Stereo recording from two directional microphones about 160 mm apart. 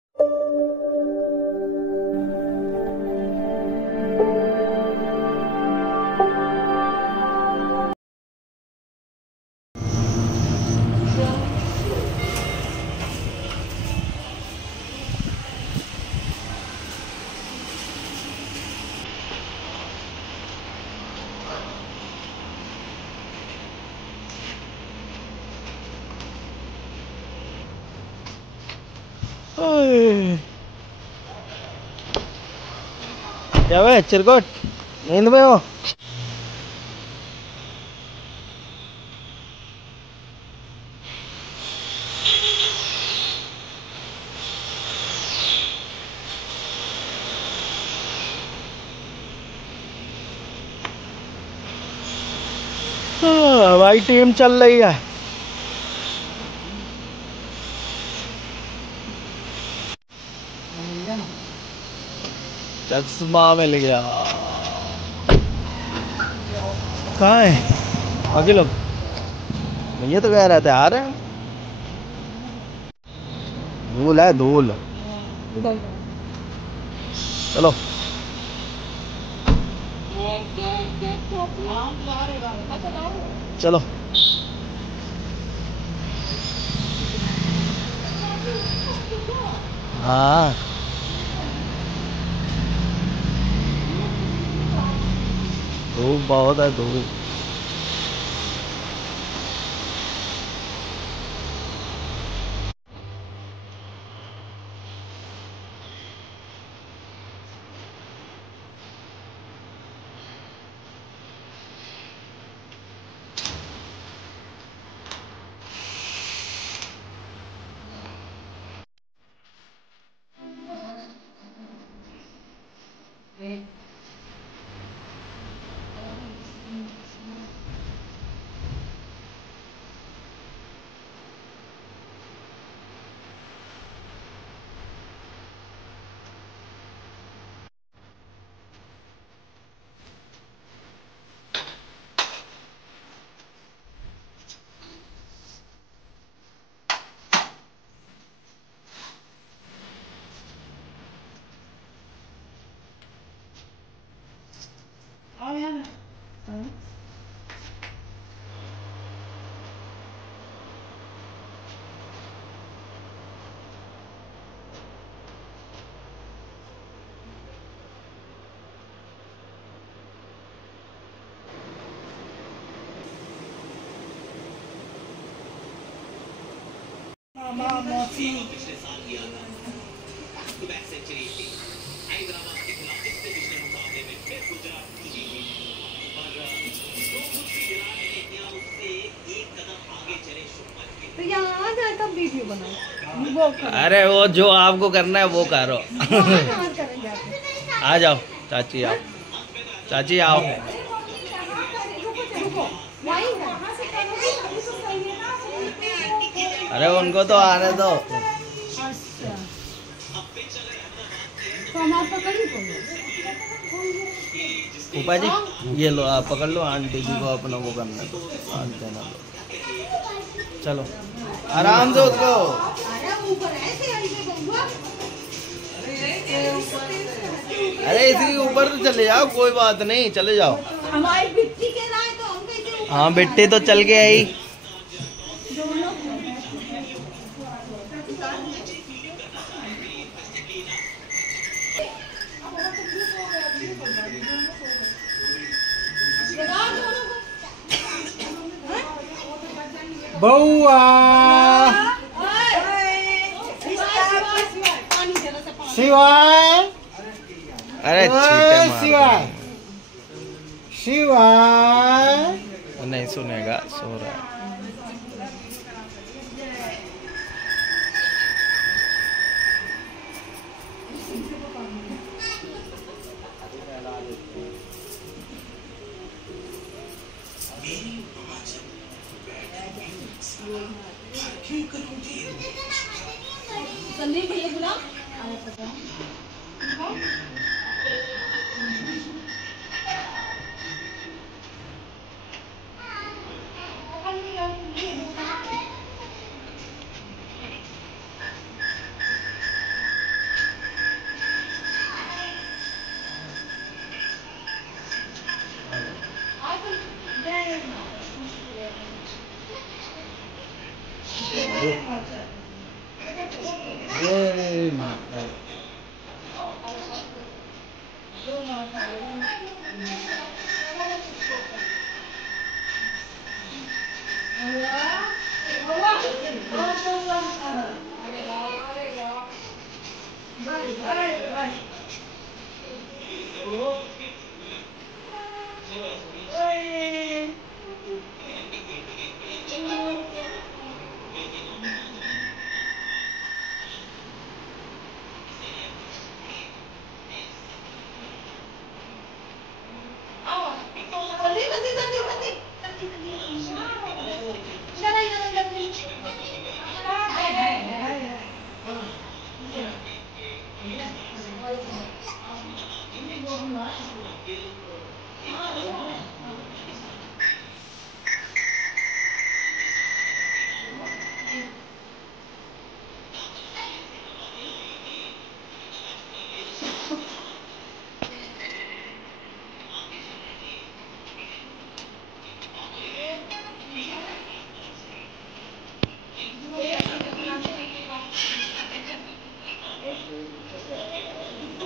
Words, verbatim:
Ay. क्या हुआ चिरकुट, नींद में हो? हमारी टीम चल रही है। चश्मा मिल गया। कहाँ है बाकी लोग? ये तो कह रहे थे आ रहे हैं। धूल है धूल। चलो चलो हाँ धूप बहुत है धूप। Oh yeah. Huh? Mama, Mosi. पिछले साल किया था। तो बैक सेंचुरी थी। हैदराबाद के खिलाफ इस डिविजनल मुकाबले में फिर गुजरात जीती और वो कुछ भी गिरा नहीं किया, उससे एक कदम आगे चले शुभमन के। तो यहाँ जाए तब वीडियो बनाओ। वो अरे वो जो आपको करना है वो करो। आ जाओ चाची आओ, चाची आओ। अरे उनको तो आने दो। फूफा जी ये लो आप पकड़ लो, आंटी जी को अपनों को करना तो आंटी ना लो। चलो आराम से उसको। अरे इसके ऊपर तो चले जाओ, कोई बात नहीं, चले जाओ। हमारी बिट्टी के ना तो हम कैसे? हाँ बिट्टी तो चल के आई। बउआ शिवाय, अरे शिवाय शिवाय नहीं सुनेगा, सो रहा है। संदीप भैया बुला।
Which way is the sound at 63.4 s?
40° left (ahead or behind).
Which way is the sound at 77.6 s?
Centre (ahead or behind).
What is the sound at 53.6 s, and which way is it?
Speech, 15° left (ahead or behind).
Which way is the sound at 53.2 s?
Centre (ahead or behind).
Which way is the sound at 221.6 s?
15° right (ahead or behind).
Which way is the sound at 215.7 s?
5° right (ahead or behind).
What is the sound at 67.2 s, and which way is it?
Speech, 60° left (ahead or behind).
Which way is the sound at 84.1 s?
Centre (ahead or behind).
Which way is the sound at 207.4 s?
10° right (ahead or behind).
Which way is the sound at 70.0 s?
15° left (ahead or behind).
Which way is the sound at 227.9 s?
10° right (ahead or behind).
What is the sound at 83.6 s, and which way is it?
Speech, 10° left (ahead or behind).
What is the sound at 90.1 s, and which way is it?
Speech, 30° left (ahead or behind).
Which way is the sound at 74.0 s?
15° left (ahead or behind).